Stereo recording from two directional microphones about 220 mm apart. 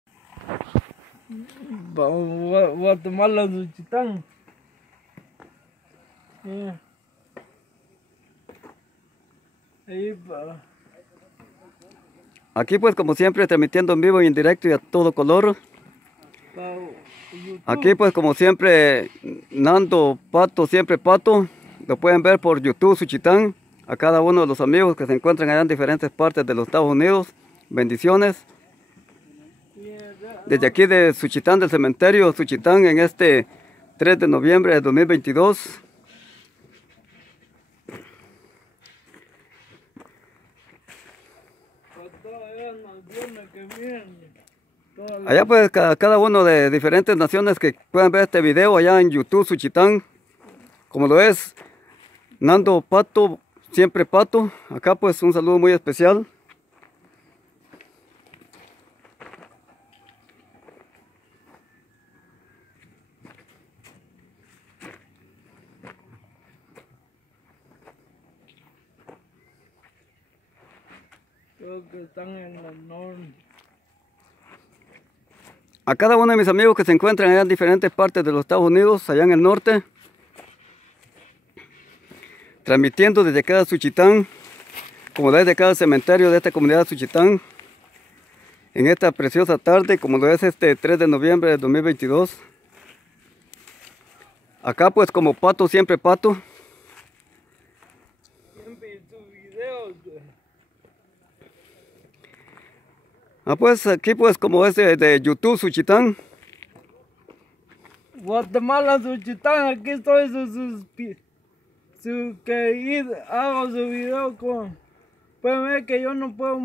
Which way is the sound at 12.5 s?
10° left (ahead or behind).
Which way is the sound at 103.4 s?
5° left (ahead or behind).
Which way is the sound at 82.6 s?
5° left (ahead or behind).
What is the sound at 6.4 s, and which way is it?
Speech, 15° right (ahead or behind).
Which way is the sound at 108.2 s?
Centre (ahead or behind).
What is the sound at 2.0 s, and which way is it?
Speech, 60° left (ahead or behind).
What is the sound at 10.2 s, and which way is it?
Speech, 25° left (ahead or behind).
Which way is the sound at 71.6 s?
40° left (ahead or behind).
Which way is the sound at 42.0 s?
35° left (ahead or behind).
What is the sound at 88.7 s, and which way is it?
Speech, 5° left (ahead or behind).